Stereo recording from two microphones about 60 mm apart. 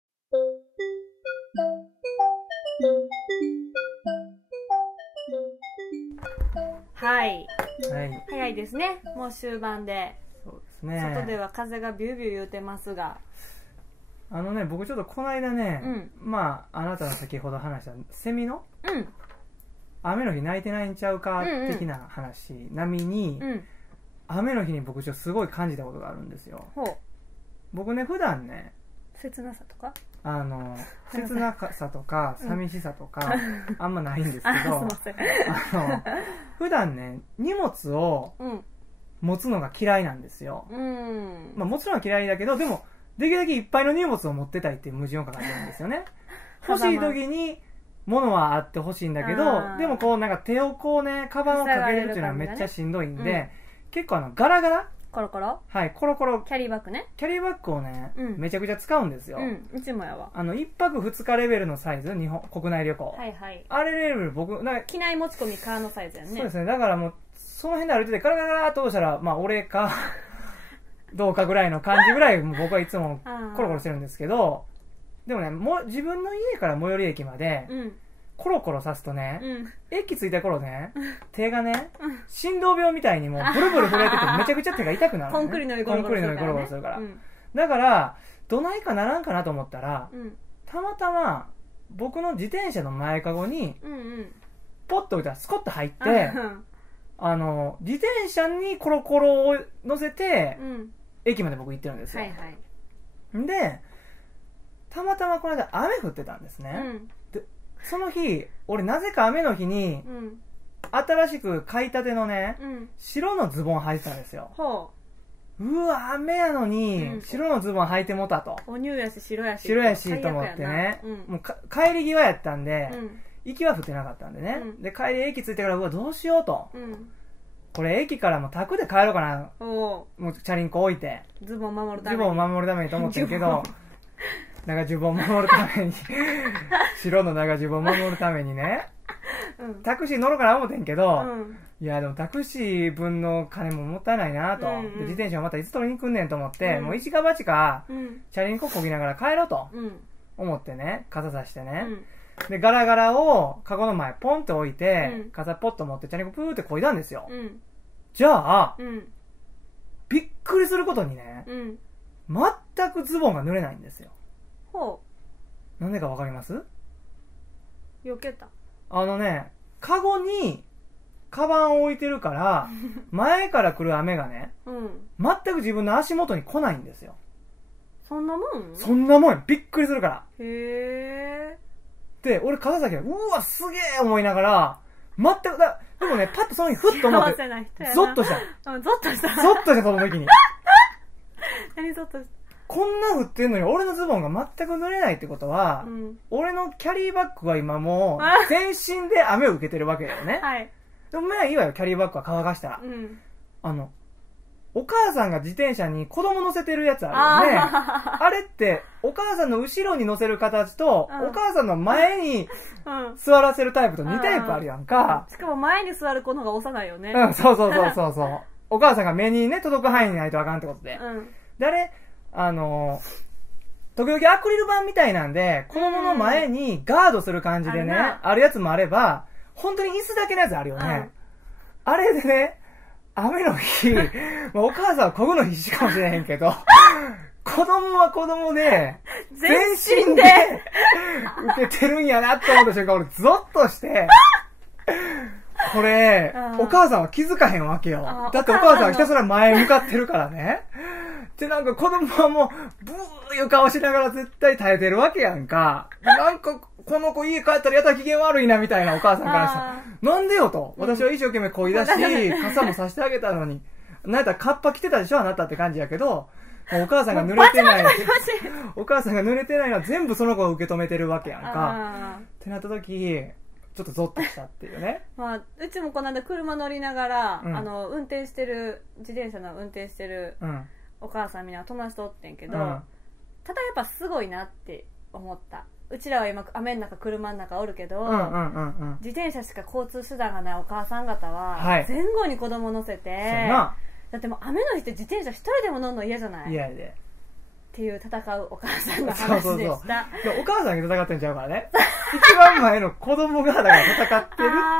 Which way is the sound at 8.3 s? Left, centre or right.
Right.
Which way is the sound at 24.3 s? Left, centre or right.
Left.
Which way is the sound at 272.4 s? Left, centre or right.
Left.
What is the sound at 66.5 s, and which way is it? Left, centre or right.
Speech, left.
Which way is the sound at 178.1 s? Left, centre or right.
Right.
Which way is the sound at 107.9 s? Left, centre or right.
Left.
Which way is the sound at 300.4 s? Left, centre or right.
Left.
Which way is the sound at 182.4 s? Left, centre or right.
Left.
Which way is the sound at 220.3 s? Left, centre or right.
Left.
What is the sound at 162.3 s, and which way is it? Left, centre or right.
Speech, left.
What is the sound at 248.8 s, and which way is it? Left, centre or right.
Speech, left.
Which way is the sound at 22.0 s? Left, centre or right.
Left.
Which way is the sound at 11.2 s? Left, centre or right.
Right.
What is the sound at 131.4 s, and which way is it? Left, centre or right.
Speech, right.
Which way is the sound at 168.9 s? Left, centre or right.
Left.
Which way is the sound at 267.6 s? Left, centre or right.
Right.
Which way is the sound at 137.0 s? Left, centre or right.
Left.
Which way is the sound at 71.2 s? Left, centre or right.
Left.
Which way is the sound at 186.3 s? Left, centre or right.
Left.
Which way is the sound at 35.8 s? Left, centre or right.
Right.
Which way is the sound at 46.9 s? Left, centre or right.
Left.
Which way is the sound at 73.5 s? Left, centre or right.
Left.